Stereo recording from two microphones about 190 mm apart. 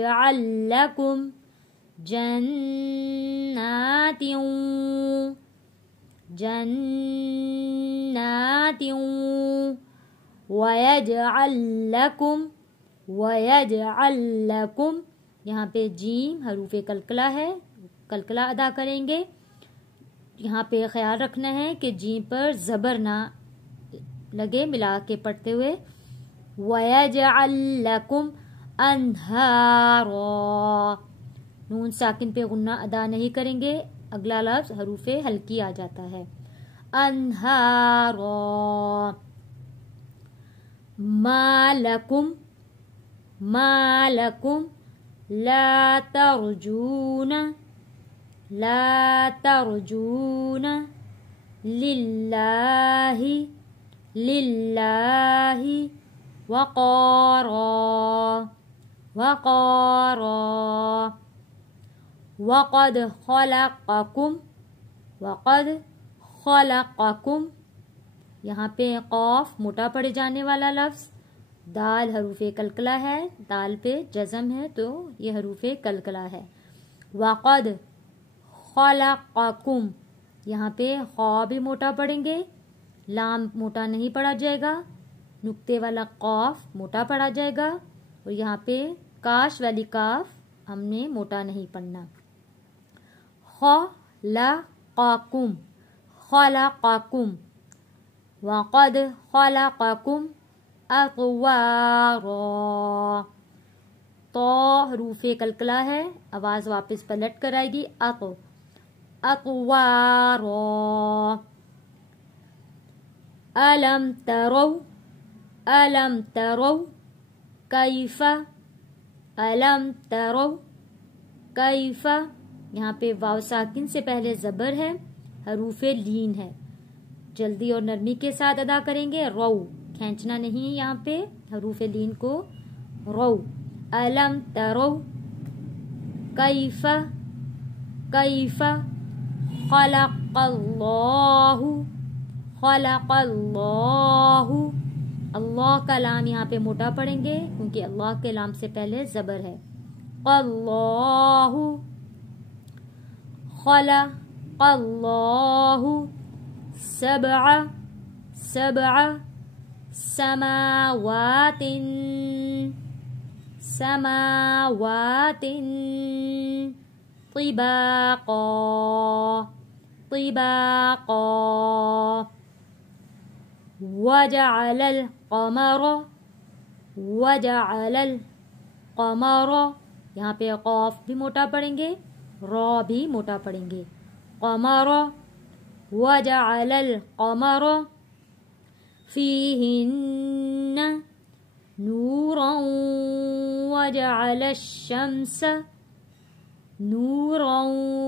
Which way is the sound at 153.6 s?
20° left (ahead or behind).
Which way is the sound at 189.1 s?
25° left (ahead or behind).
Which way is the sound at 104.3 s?
20° left (ahead or behind).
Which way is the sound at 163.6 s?
25° left (ahead or behind).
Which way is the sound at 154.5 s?
25° left (ahead or behind).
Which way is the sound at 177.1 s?
20° left (ahead or behind).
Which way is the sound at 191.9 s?
25° left (ahead or behind).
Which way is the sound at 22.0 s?
25° left (ahead or behind).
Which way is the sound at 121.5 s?
20° left (ahead or behind).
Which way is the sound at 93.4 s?
20° left (ahead or behind).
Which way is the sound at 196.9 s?
25° left (ahead or behind).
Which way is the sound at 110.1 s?
20° left (ahead or behind).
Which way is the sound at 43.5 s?
25° left (ahead or behind).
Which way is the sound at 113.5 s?
25° left (ahead or behind).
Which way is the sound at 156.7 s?
25° left (ahead or behind).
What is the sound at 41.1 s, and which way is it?
A woman's voice, 25° left (ahead or behind).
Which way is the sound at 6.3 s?
25° left (ahead or behind).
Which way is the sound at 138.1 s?
25° left (ahead or behind).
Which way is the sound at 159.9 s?
20° left (ahead or behind).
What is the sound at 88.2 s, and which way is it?
Speech, 20° left (ahead or behind).